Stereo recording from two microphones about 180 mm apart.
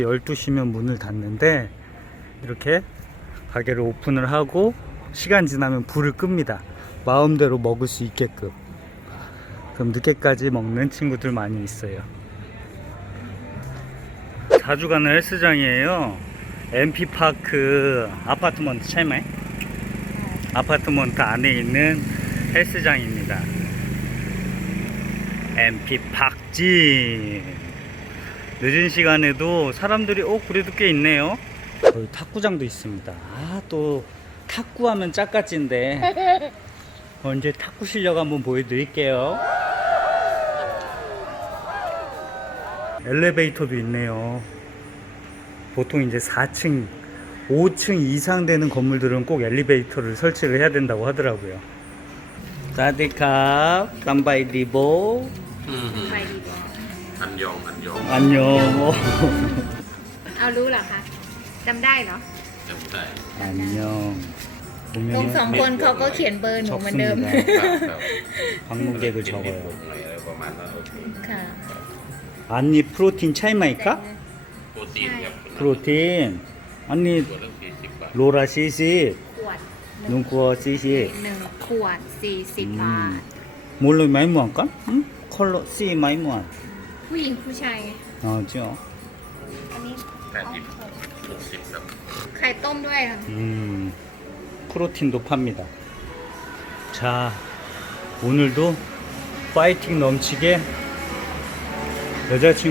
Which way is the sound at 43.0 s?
10° left (ahead or behind).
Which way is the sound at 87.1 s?
65° left (ahead or behind).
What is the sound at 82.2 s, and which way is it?
Speech, 60° left (ahead or behind).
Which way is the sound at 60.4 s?
55° left (ahead or behind).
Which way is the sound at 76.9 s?
10° left (ahead or behind).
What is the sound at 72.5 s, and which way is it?
Speech, centre (ahead or behind).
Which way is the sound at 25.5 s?
15° left (ahead or behind).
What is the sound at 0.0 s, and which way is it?
Speech, 10° left (ahead or behind).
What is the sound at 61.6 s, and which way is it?
A woman's voice, 40° left (ahead or behind).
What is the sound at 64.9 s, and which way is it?
Laughter, 65° left (ahead or behind).